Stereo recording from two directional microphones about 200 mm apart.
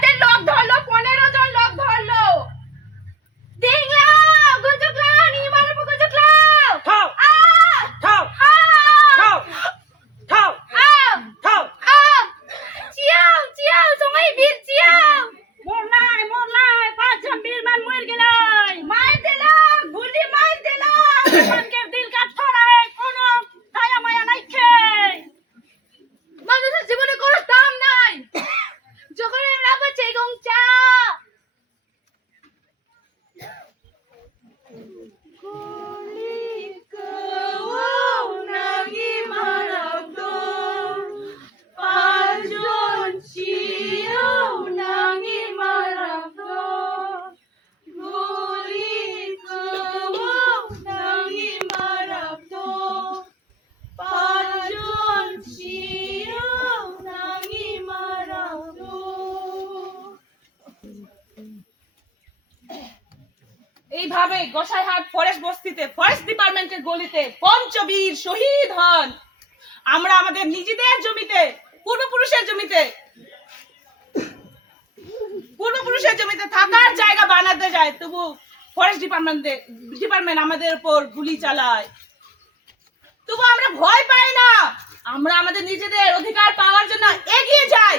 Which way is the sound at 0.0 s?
5° right (ahead or behind).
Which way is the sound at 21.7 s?
5° left (ahead or behind).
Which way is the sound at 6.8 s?
Centre (ahead or behind).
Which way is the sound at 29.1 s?
10° right (ahead or behind).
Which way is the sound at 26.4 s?
10° left (ahead or behind).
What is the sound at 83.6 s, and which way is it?
A woman's voice, 10° left (ahead or behind).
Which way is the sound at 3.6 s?
10° left (ahead or behind).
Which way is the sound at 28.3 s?
30° right (ahead or behind).